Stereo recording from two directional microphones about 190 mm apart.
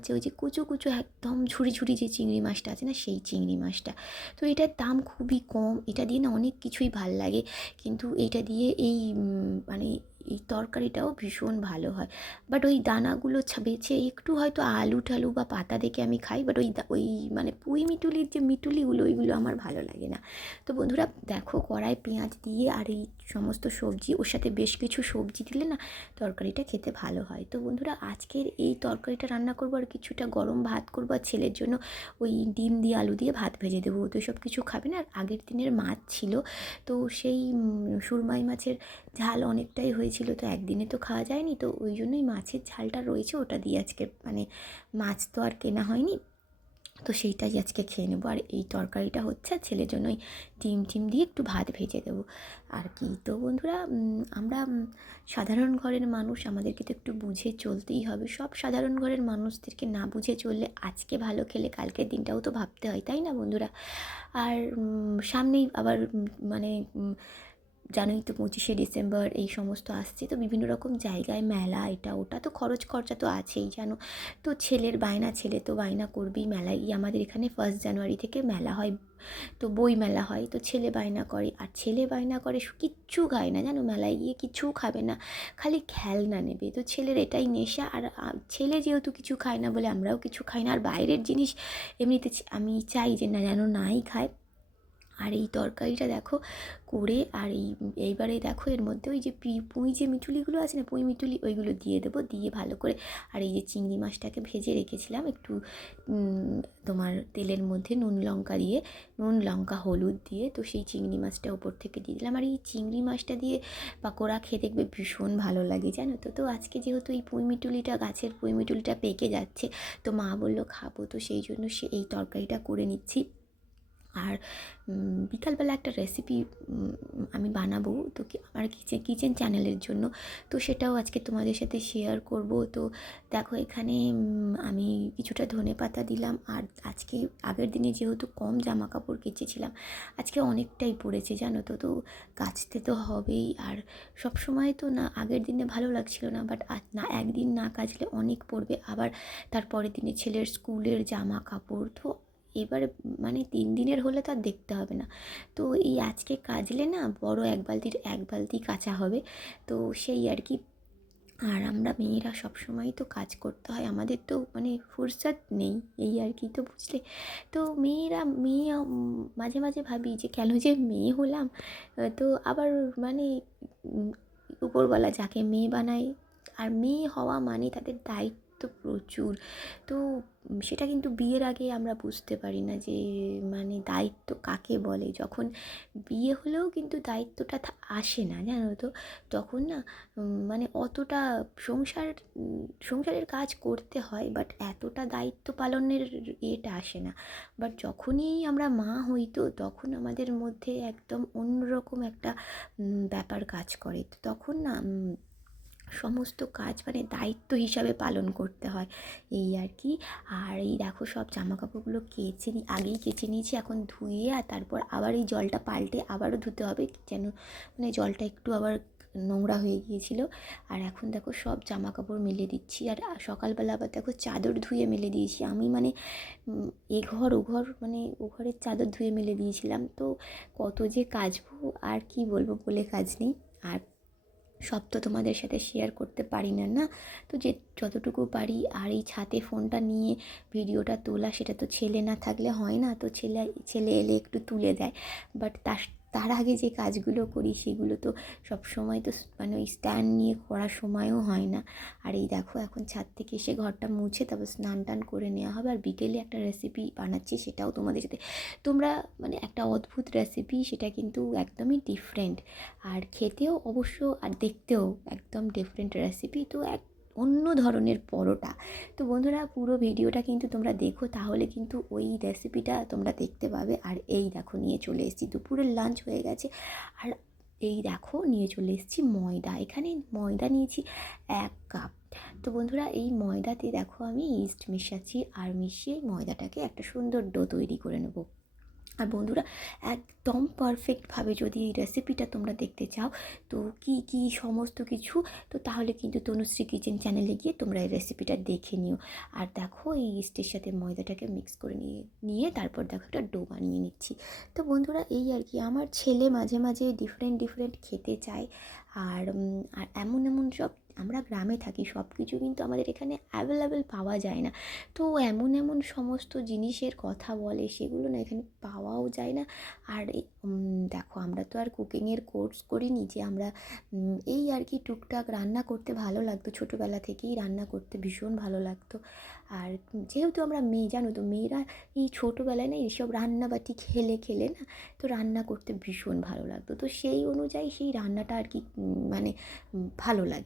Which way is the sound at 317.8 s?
15° right (ahead or behind).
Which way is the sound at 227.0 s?
5° right (ahead or behind).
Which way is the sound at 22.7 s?
10° right (ahead or behind).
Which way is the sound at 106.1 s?
5° left (ahead or behind).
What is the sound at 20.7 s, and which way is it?
Speech, centre (ahead or behind).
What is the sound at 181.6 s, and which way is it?
Speech, 5° right (ahead or behind).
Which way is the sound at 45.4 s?
10° right (ahead or behind).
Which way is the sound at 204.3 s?
10° right (ahead or behind).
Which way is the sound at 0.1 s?
5° right (ahead or behind).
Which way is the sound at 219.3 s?
10° right (ahead or behind).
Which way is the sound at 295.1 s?
10° right (ahead or behind).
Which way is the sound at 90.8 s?
5° right (ahead or behind).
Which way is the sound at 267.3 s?
5° left (ahead or behind).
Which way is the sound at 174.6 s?
5° right (ahead or behind).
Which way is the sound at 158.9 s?
5° right (ahead or behind).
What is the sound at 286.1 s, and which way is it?
A woman's voice, 20° right (ahead or behind).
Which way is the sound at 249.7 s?
10° right (ahead or behind).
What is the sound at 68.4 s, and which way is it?
A woman's voice, 10° right (ahead or behind).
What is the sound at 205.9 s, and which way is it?
Speech, 5° right (ahead or behind).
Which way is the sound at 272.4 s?
10° right (ahead or behind).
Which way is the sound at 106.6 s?
15° right (ahead or behind).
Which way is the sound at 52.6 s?
15° right (ahead or behind).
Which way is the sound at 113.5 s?
5° right (ahead or behind).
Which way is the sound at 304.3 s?
20° right (ahead or behind).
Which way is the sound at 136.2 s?
20° right (ahead or behind).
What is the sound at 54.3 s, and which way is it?
Speech, 20° right (ahead or behind).